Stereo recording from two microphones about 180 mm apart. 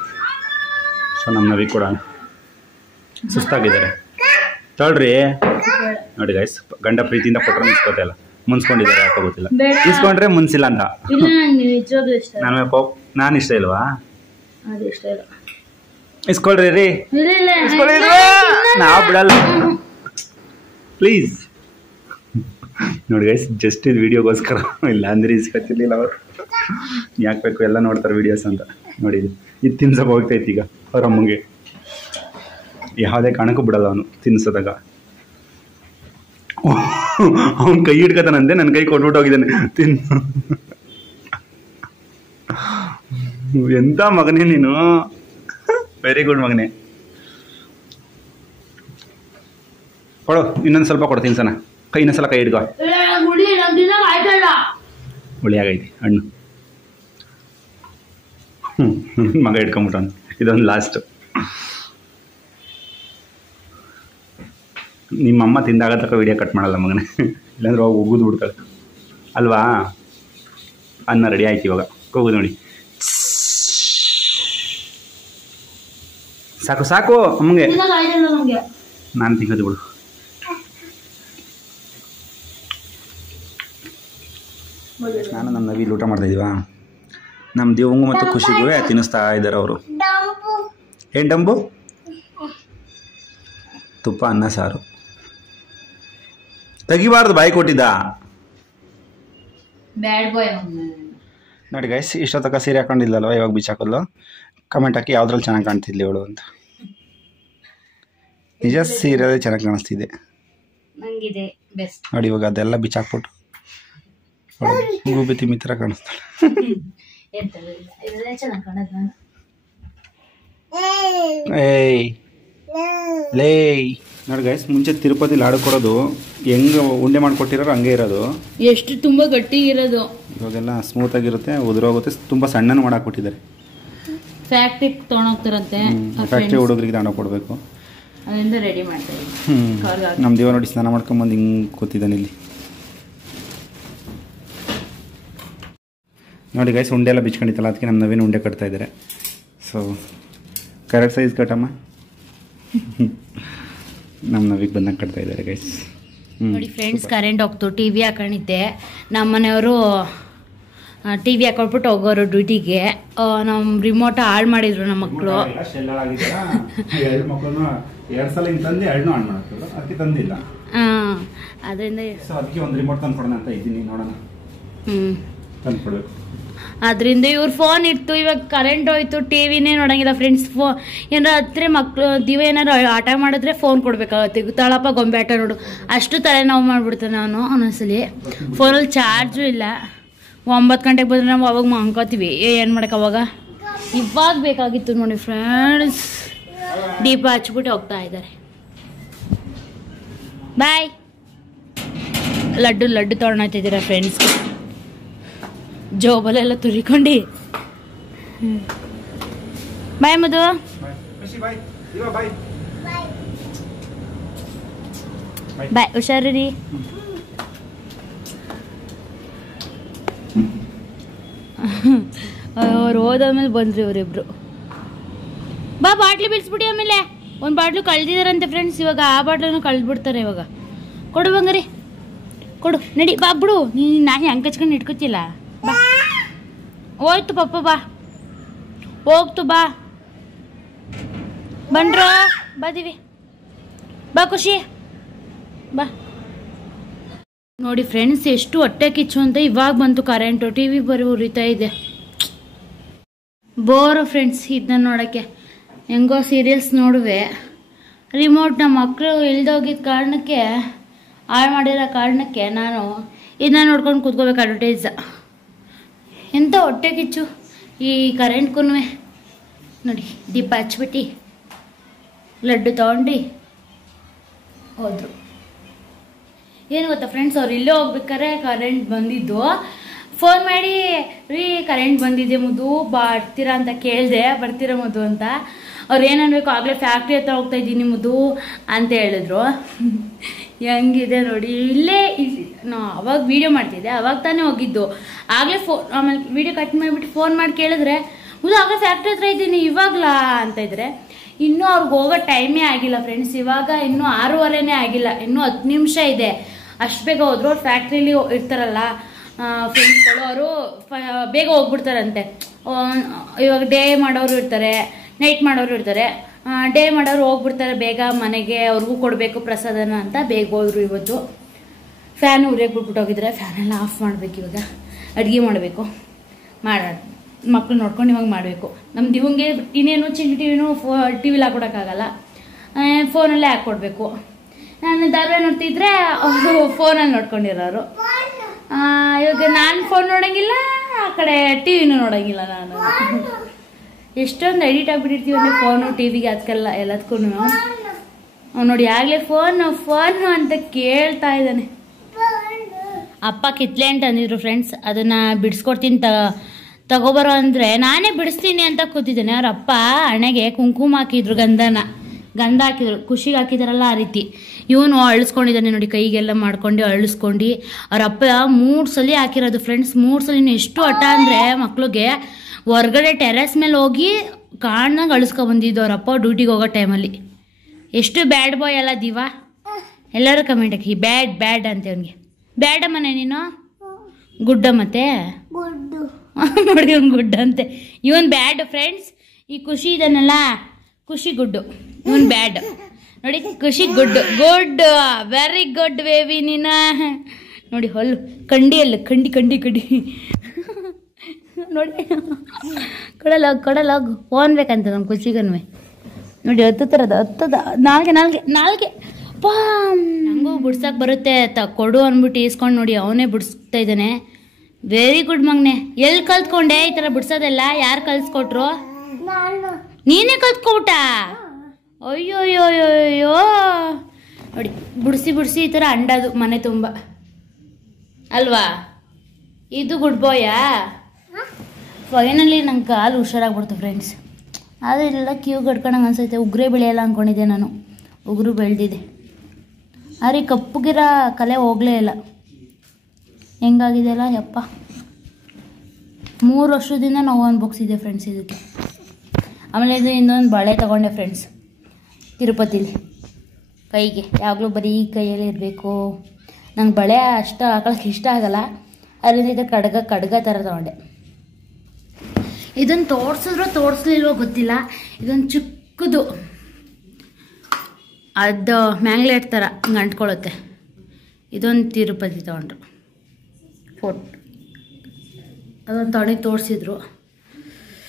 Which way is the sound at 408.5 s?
30° right (ahead or behind).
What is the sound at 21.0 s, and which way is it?
A man's voice, 5° right (ahead or behind).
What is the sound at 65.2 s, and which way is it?
Speech, centre (ahead or behind).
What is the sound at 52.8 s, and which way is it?
Child singing, 35° left (ahead or behind).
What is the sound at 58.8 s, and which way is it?
Speech, centre (ahead or behind).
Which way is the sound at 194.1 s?
25° right (ahead or behind).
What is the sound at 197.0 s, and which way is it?
A woman's voice, 10° left (ahead or behind).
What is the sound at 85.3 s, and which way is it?
Speech, 5° left (ahead or behind).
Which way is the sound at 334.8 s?
10° right (ahead or behind).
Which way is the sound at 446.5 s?
Centre (ahead or behind).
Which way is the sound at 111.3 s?
5° right (ahead or behind).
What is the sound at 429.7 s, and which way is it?
A woman's voice, 5° left (ahead or behind).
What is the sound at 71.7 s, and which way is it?
Speech, centre (ahead or behind).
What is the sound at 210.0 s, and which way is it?
Speech, 5° right (ahead or behind).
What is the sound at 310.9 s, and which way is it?
A woman's voice, 5° right (ahead or behind).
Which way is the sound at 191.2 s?
10° right (ahead or behind).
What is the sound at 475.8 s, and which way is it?
A woman's voice, 10° left (ahead or behind).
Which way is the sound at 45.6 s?
Centre (ahead or behind).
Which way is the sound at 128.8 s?
45° right (ahead or behind).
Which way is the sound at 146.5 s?
5° right (ahead or behind).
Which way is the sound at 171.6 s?
5° right (ahead or behind).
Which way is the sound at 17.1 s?
15° right (ahead or behind).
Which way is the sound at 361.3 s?
5° left (ahead or behind).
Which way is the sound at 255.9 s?
25° right (ahead or behind).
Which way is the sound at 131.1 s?
Centre (ahead or behind).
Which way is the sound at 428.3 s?
5° left (ahead or behind).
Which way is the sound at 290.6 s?
Centre (ahead or behind).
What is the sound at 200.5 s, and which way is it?
A woman's voice, 5° right (ahead or behind).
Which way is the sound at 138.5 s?
65° right (ahead or behind).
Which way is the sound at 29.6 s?
10° right (ahead or behind).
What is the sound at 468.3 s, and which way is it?
A woman's voice, 10° right (ahead or behind).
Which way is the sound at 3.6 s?
50° right (ahead or behind).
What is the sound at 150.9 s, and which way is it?
A man's voice, 10° right (ahead or behind).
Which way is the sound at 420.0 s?
Centre (ahead or behind).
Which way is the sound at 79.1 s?
Centre (ahead or behind).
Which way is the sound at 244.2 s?
5° right (ahead or behind).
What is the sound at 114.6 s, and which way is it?
Speech, 5° right (ahead or behind).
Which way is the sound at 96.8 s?
15° left (ahead or behind).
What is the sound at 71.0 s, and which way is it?
Speech, centre (ahead or behind).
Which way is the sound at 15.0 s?
5° right (ahead or behind).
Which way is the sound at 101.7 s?
5° right (ahead or behind).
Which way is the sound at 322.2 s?
5° right (ahead or behind).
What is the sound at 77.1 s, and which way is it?
Speech, 5° right (ahead or behind).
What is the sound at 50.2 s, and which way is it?
Speech, centre (ahead or behind).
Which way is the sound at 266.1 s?
Centre (ahead or behind).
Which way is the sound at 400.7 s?
10° left (ahead or behind).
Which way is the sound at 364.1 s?
5° right (ahead or behind).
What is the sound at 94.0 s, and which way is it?
Speech, 15° left (ahead or behind).